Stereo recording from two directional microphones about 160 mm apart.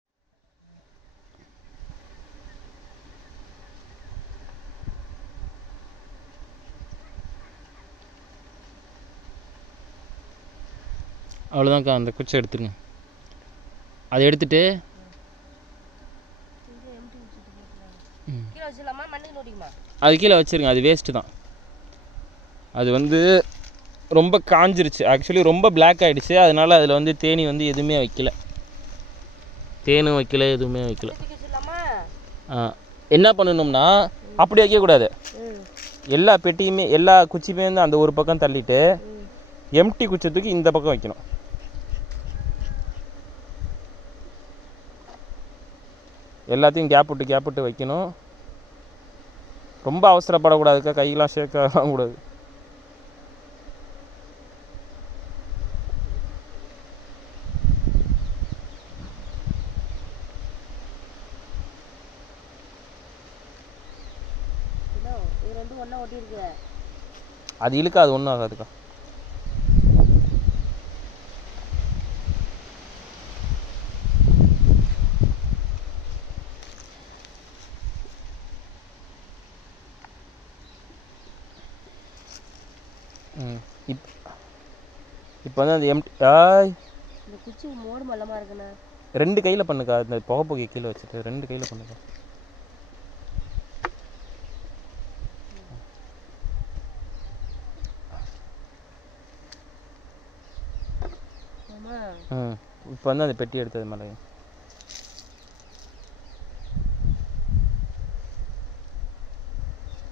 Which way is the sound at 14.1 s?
55° right (ahead or behind).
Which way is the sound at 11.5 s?
55° right (ahead or behind).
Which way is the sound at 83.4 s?
20° right (ahead or behind).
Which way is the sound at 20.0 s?
40° right (ahead or behind).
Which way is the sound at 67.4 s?
20° right (ahead or behind).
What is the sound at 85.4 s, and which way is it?
Speech, 20° right (ahead or behind).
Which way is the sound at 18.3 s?
60° right (ahead or behind).